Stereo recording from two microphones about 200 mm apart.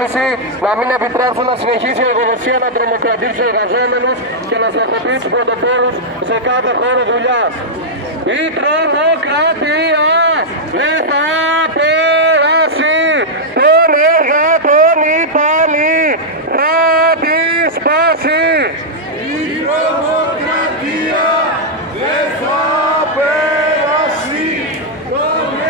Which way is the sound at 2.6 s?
45° right (ahead or behind).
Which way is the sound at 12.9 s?
65° right (ahead or behind).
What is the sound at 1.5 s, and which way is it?
Speech, 30° right (ahead or behind).